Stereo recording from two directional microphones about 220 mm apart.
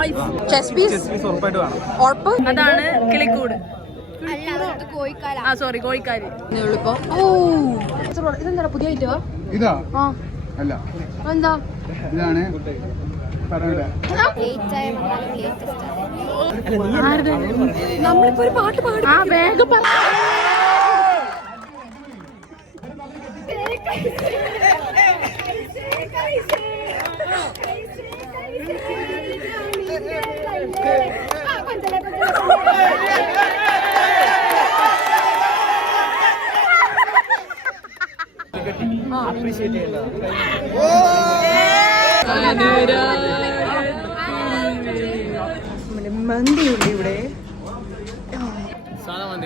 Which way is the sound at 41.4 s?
10° right (ahead or behind).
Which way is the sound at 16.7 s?
Centre (ahead or behind).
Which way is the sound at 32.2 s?
10° right (ahead or behind).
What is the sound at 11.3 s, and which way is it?
A woman's voice, centre (ahead or behind).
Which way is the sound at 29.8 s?
Centre (ahead or behind).